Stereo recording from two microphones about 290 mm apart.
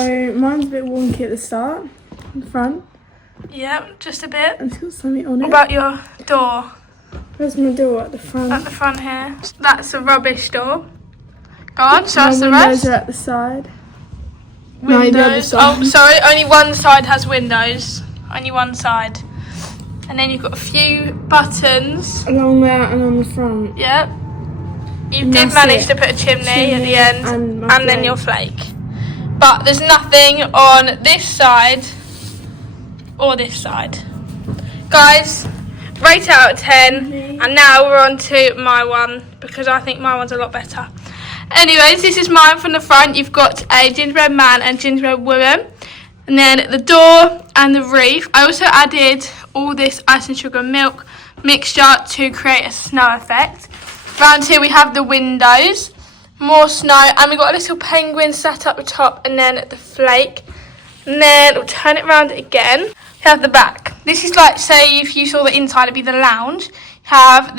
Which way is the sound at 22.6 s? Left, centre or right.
Centre.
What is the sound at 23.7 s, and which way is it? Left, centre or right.
A woman's voice, centre.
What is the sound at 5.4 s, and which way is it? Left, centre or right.
A woman's voice, centre.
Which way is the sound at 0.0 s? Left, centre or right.
Centre.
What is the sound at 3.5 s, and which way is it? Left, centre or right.
A woman's voice, centre.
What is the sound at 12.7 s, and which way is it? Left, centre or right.
A woman's voice, centre.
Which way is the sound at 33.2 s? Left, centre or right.
Centre.